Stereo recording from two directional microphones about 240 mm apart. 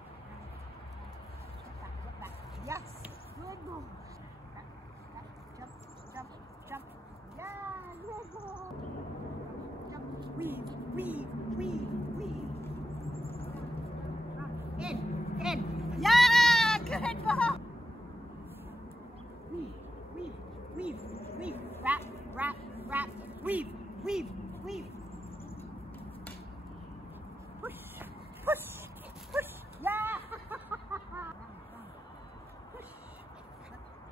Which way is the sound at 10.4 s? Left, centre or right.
Centre.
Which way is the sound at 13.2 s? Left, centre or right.
Left.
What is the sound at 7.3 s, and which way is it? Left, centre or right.
Cat, centre.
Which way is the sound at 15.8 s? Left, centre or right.
Centre.